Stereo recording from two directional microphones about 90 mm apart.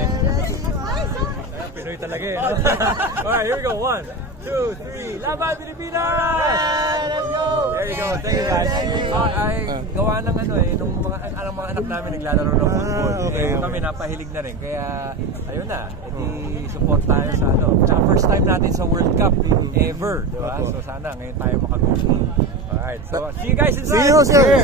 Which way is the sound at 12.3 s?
35° right (ahead or behind).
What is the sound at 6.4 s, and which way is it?
Speech, 45° right (ahead or behind).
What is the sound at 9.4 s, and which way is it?
Speech, 25° right (ahead or behind).